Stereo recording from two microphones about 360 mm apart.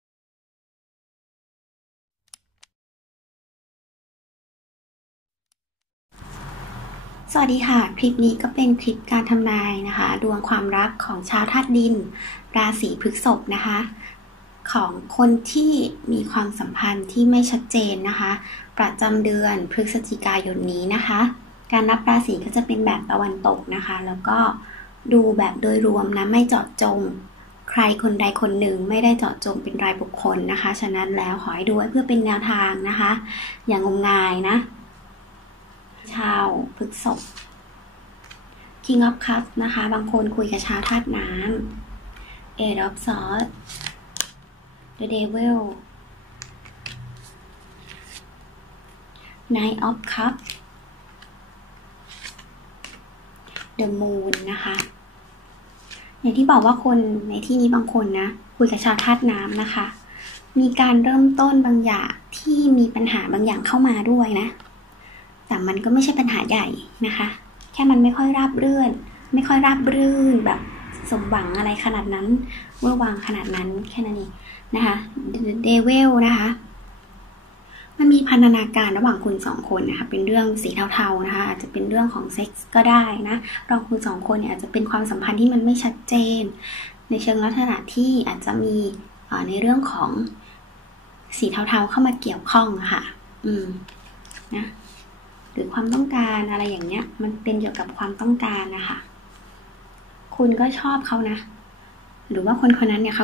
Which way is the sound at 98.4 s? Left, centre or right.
Centre.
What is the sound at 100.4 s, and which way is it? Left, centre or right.
Speech, centre.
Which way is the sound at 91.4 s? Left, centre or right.
Centre.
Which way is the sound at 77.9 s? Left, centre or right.
Centre.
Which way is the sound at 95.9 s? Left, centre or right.
Centre.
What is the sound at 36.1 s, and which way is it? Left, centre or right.
Speech, centre.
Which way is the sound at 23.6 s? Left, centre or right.
Centre.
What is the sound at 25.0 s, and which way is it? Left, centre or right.
Speech, centre.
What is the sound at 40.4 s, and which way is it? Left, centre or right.
Speech, centre.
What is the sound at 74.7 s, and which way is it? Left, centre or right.
A woman's voice, centre.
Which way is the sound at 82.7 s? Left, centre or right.
Centre.